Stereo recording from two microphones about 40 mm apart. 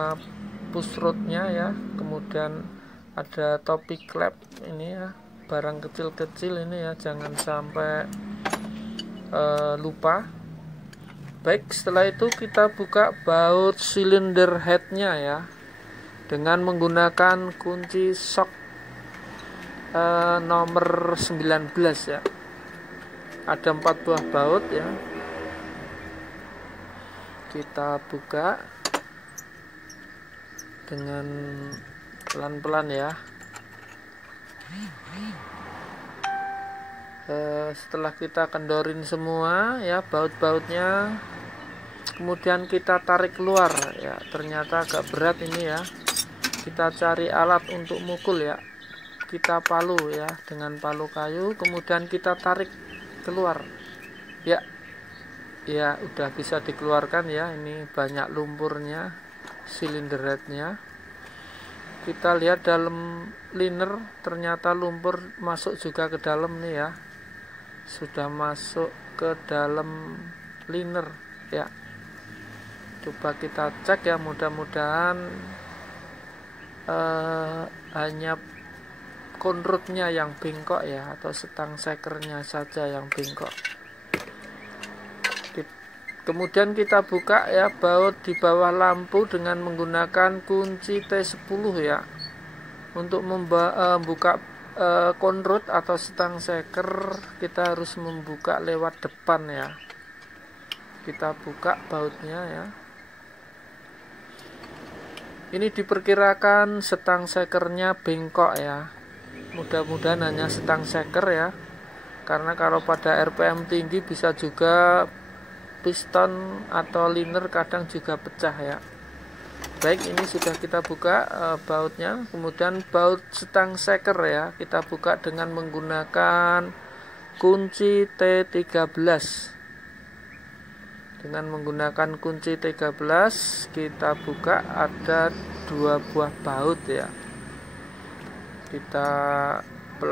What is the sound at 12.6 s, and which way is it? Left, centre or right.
Speech, left.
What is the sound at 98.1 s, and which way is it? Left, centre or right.
Speech, centre.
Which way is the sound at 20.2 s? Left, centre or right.
Centre.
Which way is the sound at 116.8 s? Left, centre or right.
Left.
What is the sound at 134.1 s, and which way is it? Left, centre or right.
Speech, centre.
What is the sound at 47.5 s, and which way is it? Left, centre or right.
Speech, centre.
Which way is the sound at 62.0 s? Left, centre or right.
Left.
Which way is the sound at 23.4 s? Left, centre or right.
Left.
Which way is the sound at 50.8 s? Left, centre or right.
Left.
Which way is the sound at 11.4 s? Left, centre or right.
Left.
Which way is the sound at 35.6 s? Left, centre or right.
Centre.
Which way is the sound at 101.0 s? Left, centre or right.
Left.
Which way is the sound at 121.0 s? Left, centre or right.
Centre.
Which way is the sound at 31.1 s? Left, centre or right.
Left.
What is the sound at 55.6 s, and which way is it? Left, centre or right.
Speech, left.